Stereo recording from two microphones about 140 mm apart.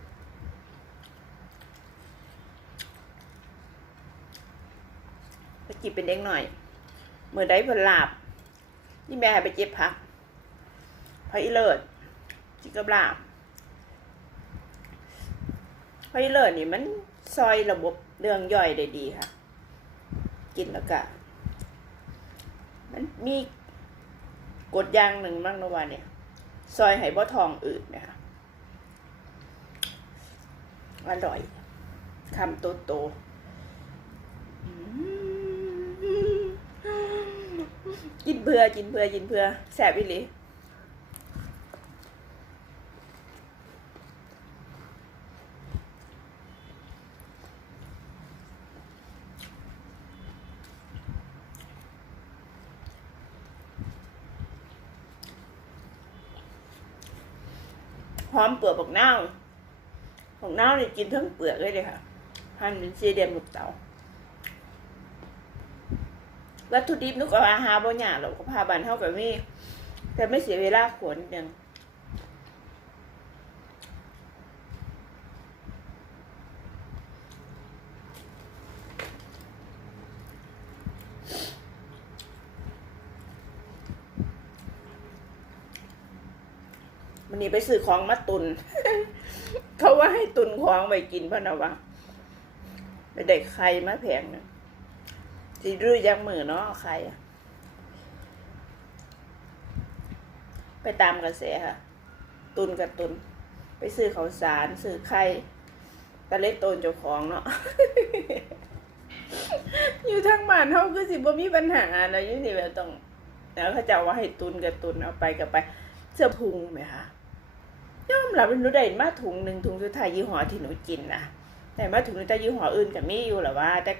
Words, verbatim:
ไปจีบเป็นเด็กหน่อยเมื่อใดเพิ่นลาบนี่แม่ให้ไปเจ็บพักพระอีเลิศจิกับลาบพระอีเลิศนี่มันซอยระบบเรื่องย่อยได้ดีค่ะกินแล้วก็มันมีกฎอย่างหนึ่งบ้างนะว่าเนี่ยซอยไหบ่ทองอืดนะคะอร่อยคำโตโตกินเพื่อกินเพื่อกินเพื่อแซ่บอีหลีหอมเปลือกบักนาวบักนาวนี่กินทั้งเปลือกเลยเลยค่ะหั่นเป็นสี่เหลี่ยมลูกเต๋าวัตถุดิบนุกเอาอาหารบ่ยากหรอกก็พาบ้านเฮาก็มีแต่ไม่เสียเวลาขวนนึงวันนี้ไปซื้อของมาตุน เขาว่าให้ตุนของไปกินเพราะนะวะไปได้ไข่มาแพงนะสิรื้อยังมือเนาะไข่ไปตามกระแสค่ะตุนกับตุนไปซื้อข้าวสารซื้อไข่ตะเล็ดโตนเจ้าของเนาะ อยู่ทางบ้านเขาคือสิบ่มีปัญหาอะไรอยู่นี่แบบต้องแล้วเขาจะว่าให้ตุนกับตุนเอาไปกับไปเสื้อพุงไหมคะย่อมรับหนูได้มาถุงหนึ่งถุงสุดท้ายยี่ห้อที่หนูกินนะแต่มาถุงสุดท้ายยี่ห้ออื่นกับมีอยู่หรอว่าแต่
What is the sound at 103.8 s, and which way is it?
A woman's voice, 20° left (ahead or behind).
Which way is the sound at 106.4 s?
20° left (ahead or behind).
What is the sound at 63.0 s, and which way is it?
A woman's voice, 15° left (ahead or behind).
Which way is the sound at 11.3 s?
20° left (ahead or behind).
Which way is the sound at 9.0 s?
20° left (ahead or behind).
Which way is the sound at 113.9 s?
15° left (ahead or behind).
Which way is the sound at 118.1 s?
15° left (ahead or behind).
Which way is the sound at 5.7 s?
20° left (ahead or behind).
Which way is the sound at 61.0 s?
15° left (ahead or behind).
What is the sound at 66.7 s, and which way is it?
A woman's voice, 15° left (ahead or behind).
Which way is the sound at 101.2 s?
20° left (ahead or behind).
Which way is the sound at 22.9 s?
20° left (ahead or behind).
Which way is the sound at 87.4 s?
25° left (ahead or behind).